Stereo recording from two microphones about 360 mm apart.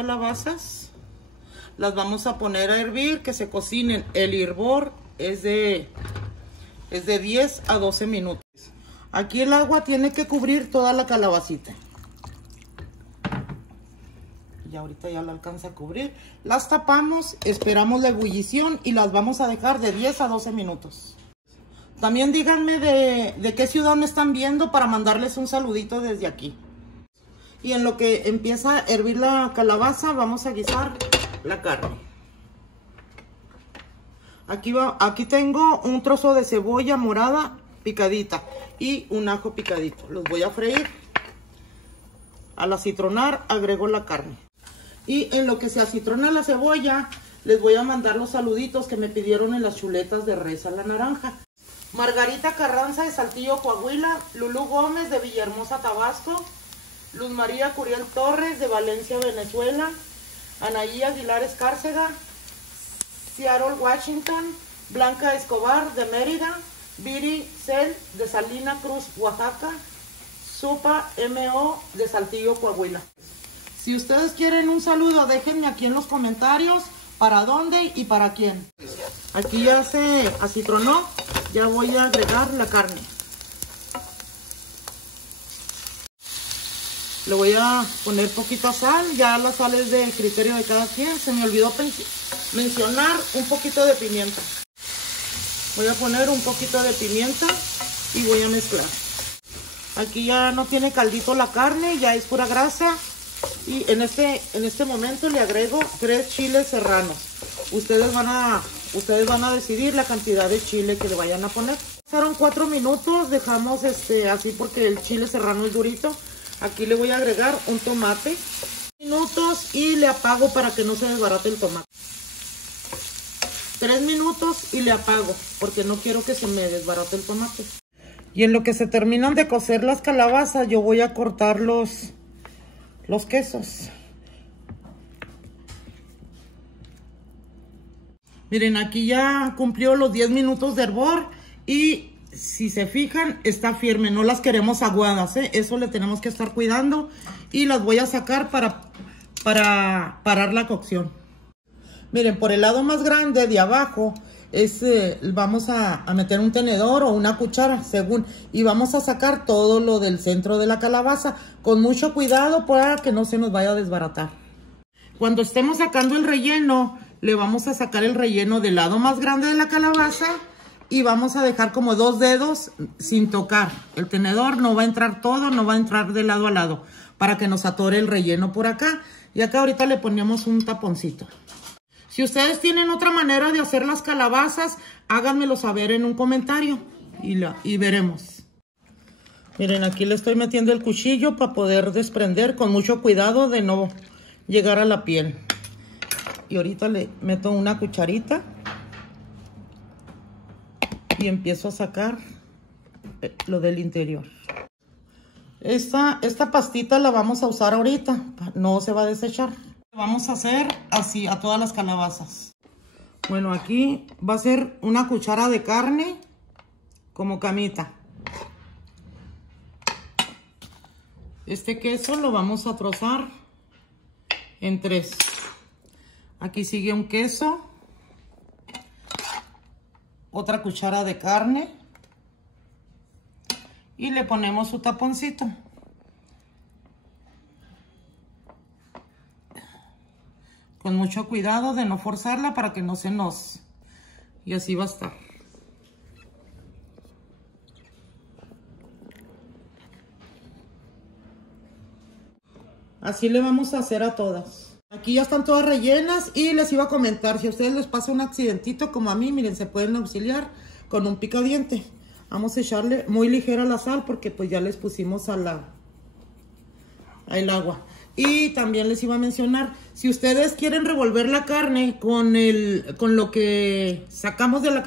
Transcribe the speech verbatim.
calabazas. Las vamos a poner a hervir, que se cocinen. El hervor es de, es de diez a doce minutos. Aquí el agua tiene que cubrir toda la calabacita. Y ahorita ya la alcanza a cubrir. Las tapamos, esperamos la ebullición y las vamos a dejar de diez a doce minutos. También díganme de, de qué ciudad me están viendo para mandarles un saludito desde aquí. Y en lo que empieza a hervir la calabaza, vamos a guisar la carne. Aquí, va, aquí tengo un trozo de cebolla morada picadita y un ajo picadito. Los voy a freír. Al acitronar agrego la carne. Y en lo que se acitrona la cebolla, les voy a mandar los saluditos que me pidieron en las chuletas de res a la naranja. Margarita Carranza de Saltillo, Coahuila. Lulú Gómez de Villahermosa, Tabasco. Luz María Curiel Torres de Valencia, Venezuela. Anaí Aguilar Escárcega, Seattle, Washington. Blanca Escobar de Mérida. Viri Cel de Salina Cruz, Oaxaca. Supa M O de Saltillo, Coahuila. Si ustedes quieren un saludo, déjenme aquí en los comentarios para dónde y para quién. Aquí ya se acitronó, ya voy a agregar la carne. Le voy a poner poquita sal, ya la sal es de criterio de cada quien. Se me olvidó mencionar un poquito de pimienta. Voy a poner un poquito de pimienta y voy a mezclar. Aquí ya no tiene caldito la carne, ya es pura grasa. Y en este, en este momento le agrego tres chiles serranos. Ustedes van a, ustedes van a decidir la cantidad de chile que le vayan a poner. Pasaron cuatro minutos, dejamos este así porque el chile serrano es durito. Aquí le voy a agregar un tomate. Minutos y le apago para que no se desbarate el tomate. Tres minutos y le apago porque no quiero que se me desbarate el tomate. Y en lo que se terminan de cocer las calabazas, yo voy a cortar los, los quesos. Miren, aquí ya cumplió los diez minutos de hervor y si se fijan, está firme, no las queremos aguadas, ¿eh? Eso le tenemos que estar cuidando y las voy a sacar para, para parar la cocción. Miren, por el lado más grande de abajo, es, eh, vamos a, a meter un tenedor o una cuchara, según, y vamos a sacar todo lo del centro de la calabaza, con mucho cuidado para que no se nos vaya a desbaratar. Cuando estemos sacando el relleno, le vamos a sacar el relleno del lado más grande de la calabaza, y vamos a dejar como dos dedos sin tocar. El tenedor no va a entrar todo, no va a entrar de lado a lado, para que nos atore el relleno por acá. Y acá ahorita le ponemos un taponcito. Si ustedes tienen otra manera de hacer las calabazas, háganmelo saber en un comentario y, la, y veremos. Miren, aquí le estoy metiendo el cuchillo para poder desprender con mucho cuidado de no llegar a la piel. Y ahorita le meto una cucharita. Y empiezo a sacar lo del interior. Esta, esta pastita la vamos a usar ahorita. No se va a desechar. Vamos a hacer así a todas las calabazas. Bueno, aquí va a ser una cuchara de carne como camita. Este queso lo vamos a trozar en tres. Aquí sigue un queso. Otra cuchara de carne y le ponemos su taponcito. Con mucho cuidado de no forzarla para que no se nos... Y así va a estar. Así le vamos a hacer a todas. Aquí ya están todas rellenas y les iba a comentar, si a ustedes les pasa un accidentito como a mí, miren, se pueden auxiliar con un picadiente. Vamos a echarle muy ligera la sal porque pues ya les pusimos a la, al agua. Y también les iba a mencionar, si ustedes quieren revolver la carne con, el, con lo que sacamos de la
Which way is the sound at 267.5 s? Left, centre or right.
Left.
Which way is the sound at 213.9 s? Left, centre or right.
Centre.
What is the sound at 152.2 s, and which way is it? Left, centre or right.
A woman's voice, centre.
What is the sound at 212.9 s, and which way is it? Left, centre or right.
Dishes, centre.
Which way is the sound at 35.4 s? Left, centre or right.
Centre.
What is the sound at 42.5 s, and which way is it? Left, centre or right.
A man's voice, centre.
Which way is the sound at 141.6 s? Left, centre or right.
Left.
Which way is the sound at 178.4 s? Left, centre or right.
Centre.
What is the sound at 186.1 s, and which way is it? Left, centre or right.
Speech, centre.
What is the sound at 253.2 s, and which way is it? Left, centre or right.
Speech, centre.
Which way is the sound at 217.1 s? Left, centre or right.
Centre.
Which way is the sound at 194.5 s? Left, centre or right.
Centre.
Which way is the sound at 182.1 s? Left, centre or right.
Centre.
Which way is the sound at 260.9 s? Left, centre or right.
Centre.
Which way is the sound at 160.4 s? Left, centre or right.
Centre.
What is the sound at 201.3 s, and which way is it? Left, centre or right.
Speech, left.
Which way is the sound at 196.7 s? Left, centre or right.
Left.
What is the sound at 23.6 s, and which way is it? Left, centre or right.
A man's voice, centre.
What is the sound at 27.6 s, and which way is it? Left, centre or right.
A man's voice, centre.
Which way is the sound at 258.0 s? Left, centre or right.
Left.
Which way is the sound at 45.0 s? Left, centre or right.
Centre.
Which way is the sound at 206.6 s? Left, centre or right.
Centre.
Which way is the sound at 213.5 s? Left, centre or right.
Left.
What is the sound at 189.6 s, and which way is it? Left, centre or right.
Speech, centre.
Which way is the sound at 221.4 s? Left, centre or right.
Left.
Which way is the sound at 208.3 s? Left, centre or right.
Centre.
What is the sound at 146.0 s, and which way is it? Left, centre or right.
Speech, centre.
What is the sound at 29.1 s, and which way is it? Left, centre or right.
A man's voice, centre.